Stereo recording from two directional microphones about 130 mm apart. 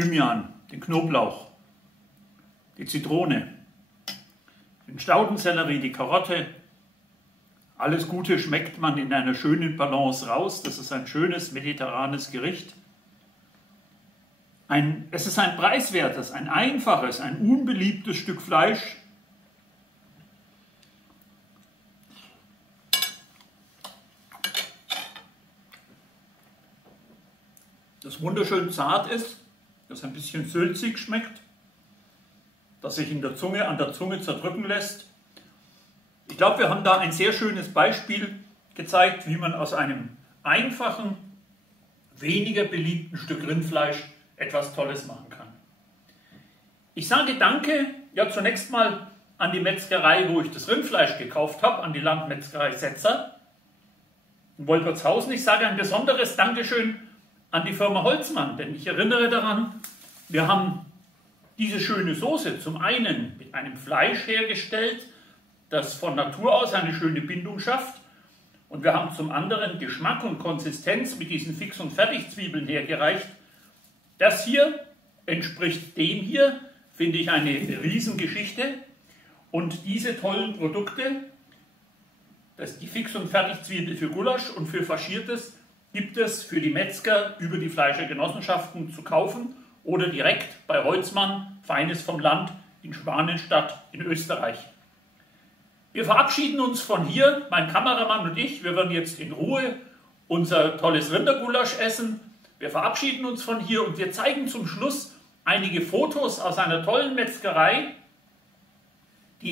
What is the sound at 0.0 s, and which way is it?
Speech, 5° left (ahead or behind).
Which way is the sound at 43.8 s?
10° left (ahead or behind).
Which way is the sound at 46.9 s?
5° left (ahead or behind).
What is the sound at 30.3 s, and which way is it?
Speech, 5° left (ahead or behind).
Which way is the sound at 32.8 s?
15° left (ahead or behind).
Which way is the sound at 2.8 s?
10° left (ahead or behind).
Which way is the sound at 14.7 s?
10° left (ahead or behind).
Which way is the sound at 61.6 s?
10° left (ahead or behind).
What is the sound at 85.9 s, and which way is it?
Speech, 20° left (ahead or behind).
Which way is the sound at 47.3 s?
10° left (ahead or behind).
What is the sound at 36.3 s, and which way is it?
Speech, 5° left (ahead or behind).